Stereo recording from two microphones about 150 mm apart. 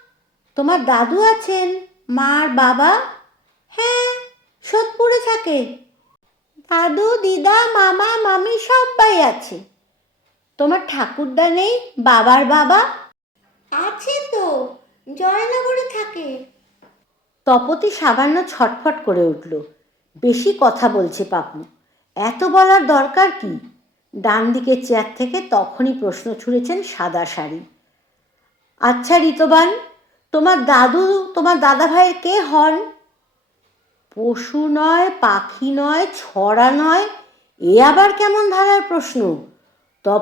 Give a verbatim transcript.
তোমার দাদু আছেন, মা আর বাবা? হ্যাঁ, সোদপুরে থাকে। দাদু, দিদা, মামা, মামি সবাই আছে। তোমার ঠাকুরদা নেই, বাবার বাবা? আছে তো, জয়নগরে থাকে। তপতি সামান্য ছটফট করে উঠল। বেশি কথা বলছে পাপু, এত বলার দরকার কি? ডান দিকের চেয়ার থেকে তখনই প্রশ্ন ছুঁড়েছেন সাদা শাড়ি। আচ্ছা ঋতবান, তোমার দাদু তোমার দাদা ভাইয়ের কে হন? পশু নয়, পাখি নয়, ছড়া নয়, এ আবার কেমন ধারার প্রশ্ন?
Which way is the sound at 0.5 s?
25° left (ahead or behind).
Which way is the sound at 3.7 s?
30° left (ahead or behind).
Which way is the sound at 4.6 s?
25° left (ahead or behind).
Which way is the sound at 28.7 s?
20° left (ahead or behind).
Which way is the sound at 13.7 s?
60° left (ahead or behind).